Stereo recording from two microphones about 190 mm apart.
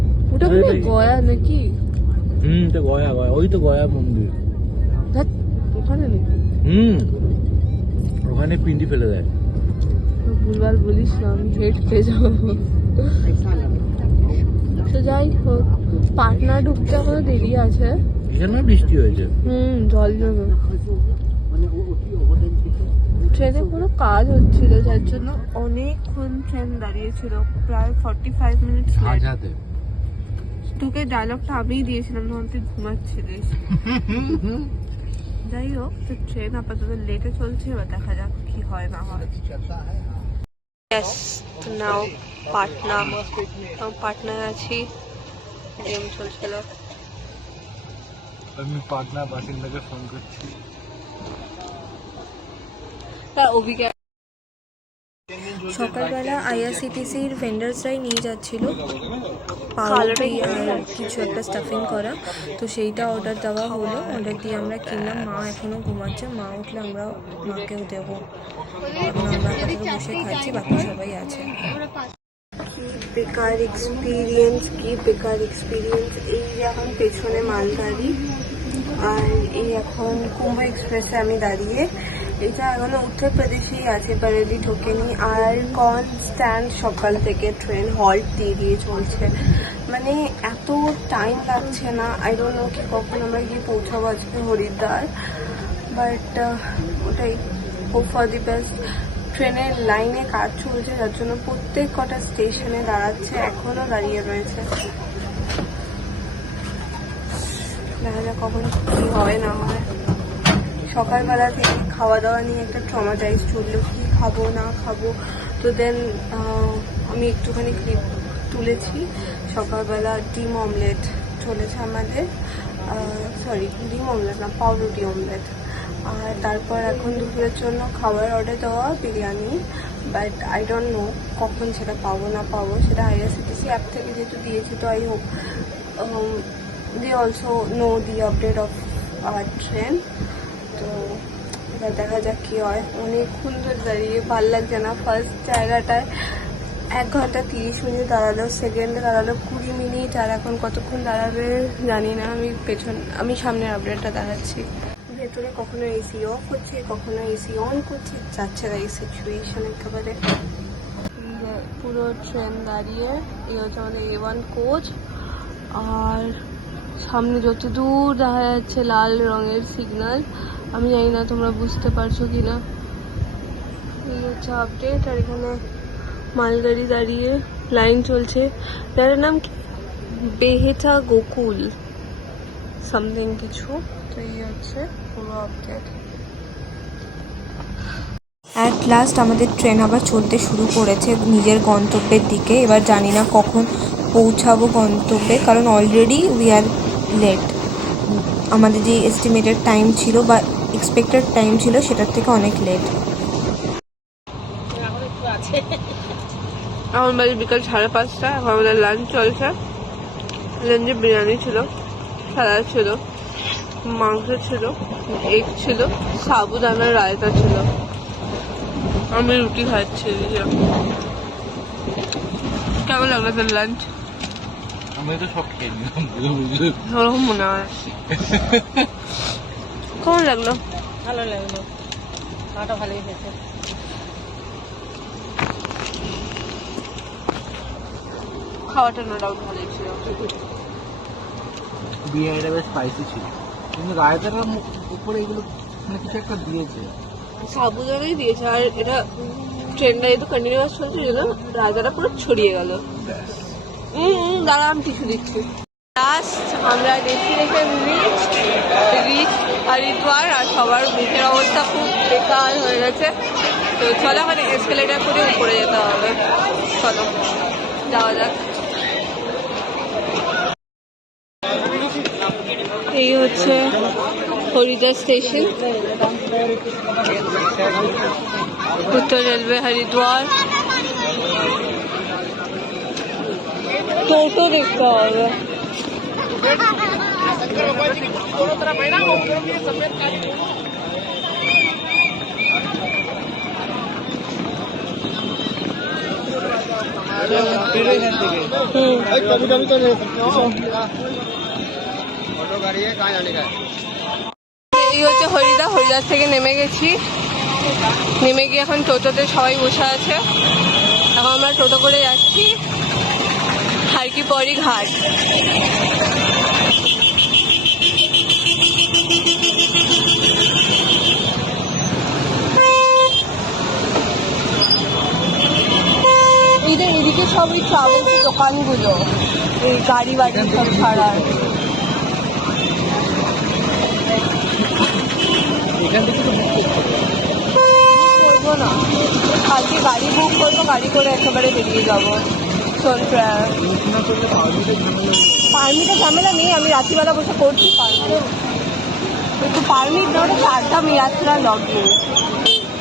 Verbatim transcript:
ওটা মানে গয়া নাকি? হুম, তো গয়া গয়া ওই তো গয়া মন্দির। ওখানে নাকি? হুম, ওখানে পিন্ডি ফেলে দেয়। ভুলভাল বলিস না, আমি হেড খেয়ে যাবো। তো যাই হোক, পাটনা ঢুকতে এখনো দেরি আছে। এখানে বৃষ্টি হয়েছে। হুম, জল জমে। ট্রেনে কোনো কাজ হচ্ছিল যার জন্য অনেকক্ষণ ট্রেন দাঁড়িয়েছিল, প্রায় ফর্টি ফাইভ মিনিটস। তোকে ডায়লগটা আমিই দিয়েছিলাম তখন তুই ঘুমাচ্ছিলিস। যাই হোক, তো ট্রেন আপাতত লেটে চলছে, এবার দেখা যাক কি হয় না হয়। নাও পাটনা, পাটনায় আছি, গেম চলছিল। আমি পাটনা বাসিন্দাকে ফোন করছি। সকালবেলা আইআরসিটিসির ভেন্ডার্সরাই নিয়ে যাচ্ছিল পাউরুটি আর কিছু একটা স্টাফিং করা, তো সেইটা অর্ডার দেওয়া হলো। অর্ডার দিয়ে আমরা কিনলাম। মা এখনও ঘুমাচ্ছে, মা উঠলে আমরা মাকেও দেবো। এখন আমরা আপাতত বসে খাচ্ছি, বাকি সবাই আছে। বেকার এক্সপিরিয়েন্স কি বেকার এক্সপিরিয়েন্স এই যে এখন পেছনে মালগাড়ি, আর এই এখন কুম্ভ এক্সপ্রেসে আমি দাঁড়িয়ে। এটা এখনো উত্তরপ্রদেশেই আছে, বারেলি ঢোকেনি। আর কনস্ট্যান্ট সকাল থেকে ট্রেন হল্ট দিয়ে দিয়ে চলছে, মানে এত টাইম লাগছে না। আই ডোন্ট নো কি কখন আমরা গিয়ে পৌঁছাবো আজকে হরিদ্বার, বাট ওটাই হোপ ফর দি বেস্ট। ট্রেনের লাইনে কাজ চলছে, যার জন্য প্রত্যেক কটা স্টেশনে দাঁড়াচ্ছে, এখনও দাঁড়িয়ে রয়েছে। দেখা যাক কখন কি হয় না হয়। সকালবেলা থেকে খাওয়া দাওয়া নিয়ে একটা ট্রমাটাইজ চললো, কি খাবো না খাবো। তো দেন আমি একটুখানি ক্লিপ তুলেছি। সকালবেলা ডিম অমলেট চলেছে আমাদের, সরি ডিম অমলেট না, পাউরুটি অমলেট। আর তারপর এখন দুপুরের জন্য খাবার অর্ডার দেওয়া biryani, but I don't know কখন সেটা পাবো না পাবো। সেটা আইআরসিটিসি অ্যাপ থেকে যেহেতু দিয়েছি, তো I hope they also no the update of our train. তো এবার দেখা যাক কি হয়। অনেকক্ষণ ধরে দাঁড়িয়ে ভাল লাগছে না। ফার্স্ট জায়গাটায় এক ঘন্টা তিরিশ মিনিট দাঁড়ালো, সেকেন্ডে দাঁড়ালো কুড়ি মিনিট, আর এখন কতক্ষণ দাঁড়াবে জানি না। আমি পেছন আমি সামনের আপডেটটা দাঁড়াচ্ছি। ভেতরে কখনো এসি অফ করছে, কখনো এসি অন করছে, যাচ্ছে না এই সিচুয়েশন একেবারে। পুরো ট্রেন দাঁড়িয়ে, এই হচ্ছে আমাদের এ ওয়ান কোচ। আর সামনে যত দূর দেখা যাচ্ছে লাল রঙের সিগন্যাল, আমি জানি না তোমরা বুঝতে পারছো কিনা। এই হচ্ছে আপডেট। আর এখানে মালগাড়ি দাঁড়িয়ে লাইন চলছে। তার নাম কি বেহেটা গোকুল সামথিং কিছু। তো এই হচ্ছে পুরো আপডেট। অ্যাট লাস্ট আমাদের ট্রেন আবার চলতে শুরু করেছে নিজের গন্তব্যের দিকে। এবার জানি না কখন পৌঁছাবো গন্তব্যে, কারণ অলরেডি উই আর লেট। আমাদের যে এস্টিমেটেড টাইম ছিল বা এক্সপেক্টেড টাইম ছিল সেটার থেকে অনেক লেট। এখন বাজে বিকাল সাড়ে পাঁচটা, এখন আমাদের লাঞ্চ চলছে। লাঞ্চে বিরিয়ানি ছিল, সালাদ ছিল, মাংস ছিল, এগ ছিল, সাবুদানার রায়তা ছিল। আমি রুটি খাচ্ছি। কেমন লাগলো তোর লাঞ্চ? আমি তো সব খেয়ে নিলাম, ওরকম মনে হয়। কেমন লাগলো? ভালো লাগলো, খাওয়াটা ভালোই হয়েছে। খাওয়াটা নো ডাউট ভালোই ছিল। বিরিয়ানিটা বেশ স্পাইসি ছিল, কিন্তু রায়তাটার উপরে এগুলো মানে কিছু একটা দিয়েছে, সাবুদানাই দিয়েছে। আর এটা ট্রেনটা যেহেতু কন্টিনিউয়াস চলছে জন্য রায়তাটা পুরো ছড়িয়ে গেল। হুম, দাঁড়া আমি টিস্যু দিচ্ছি। লাস্ট আমরা ডেস্টিনেশন রিচ রিচ হরিদ্বার, আর সবার মুখের অবস্থা খুব বেকার হয়ে গেছে। তো চলো মানে এসকেলেটার করে উপরে যেতে হবে। চলো যাওয়া যাক। এই হচ্ছে হরিদ্বার স্টেশন, উত্তর রেলওয়ে হরিদ্বার। টোটো দেখতে হবে। এই হচ্ছে হরিদ্বার। হরিদ্বার থেকে নেমে গেছি, নেমে গিয়ে এখন টোটোতে সবাই বসে আছে। এখন আমরা টোটো করে যাচ্ছি হারকিপরি ঘাট। এদিকে সব ওই ট্রাভেলস দোকানগুলো, এই গাড়ি বাড়ি সব ছাড়ার। করবো না, আজকে গাড়ি বুক করবো, গাড়ি করে একেবারে বেরিয়ে যাবো। পারমিটে ঝামেলা নেই, আমি রাত্রিবেলা বসে করছি পারমিট। একটু পারমিট না, ওটা চারধাম যাত্রা লগ্ন।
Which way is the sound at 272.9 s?
35° right (ahead or behind).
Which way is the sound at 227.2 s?
5° right (ahead or behind).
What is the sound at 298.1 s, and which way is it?
Speech, 30° right (ahead or behind).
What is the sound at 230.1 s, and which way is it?
Speech, 15° left (ahead or behind).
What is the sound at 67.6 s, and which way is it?
A woman's voice, centre (ahead or behind).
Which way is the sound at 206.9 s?
20° right (ahead or behind).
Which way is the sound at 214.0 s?
10° right (ahead or behind).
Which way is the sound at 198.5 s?
Centre (ahead or behind).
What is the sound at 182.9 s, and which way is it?
A woman's voice, 35° left (ahead or behind).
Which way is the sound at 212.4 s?
15° right (ahead or behind).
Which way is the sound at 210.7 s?
15° right (ahead or behind).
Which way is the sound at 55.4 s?
Centre (ahead or behind).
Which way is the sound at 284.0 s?
35° right (ahead or behind).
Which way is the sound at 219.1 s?
5° right (ahead or behind).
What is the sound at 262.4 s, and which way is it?
Speech, centre (ahead or behind).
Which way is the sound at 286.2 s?
40° right (ahead or behind).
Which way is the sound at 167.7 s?
5° right (ahead or behind).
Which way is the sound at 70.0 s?
Centre (ahead or behind).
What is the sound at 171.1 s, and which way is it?
Speech, 5° right (ahead or behind).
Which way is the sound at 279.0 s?
10° right (ahead or behind).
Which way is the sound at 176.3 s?
30° left (ahead or behind).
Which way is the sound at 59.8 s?
10° right (ahead or behind).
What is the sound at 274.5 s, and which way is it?
A woman's voice, 40° right (ahead or behind).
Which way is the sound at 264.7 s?
Centre (ahead or behind).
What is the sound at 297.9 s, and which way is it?
Speech, 55° right (ahead or behind).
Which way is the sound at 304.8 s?
15° right (ahead or behind).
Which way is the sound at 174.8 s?
Centre (ahead or behind).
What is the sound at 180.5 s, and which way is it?
A woman's voice, 40° left (ahead or behind).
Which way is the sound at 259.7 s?
5° left (ahead or behind).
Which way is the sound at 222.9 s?
10° right (ahead or behind).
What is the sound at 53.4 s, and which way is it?
Speech, 35° left (ahead or behind).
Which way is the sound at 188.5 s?
Centre (ahead or behind).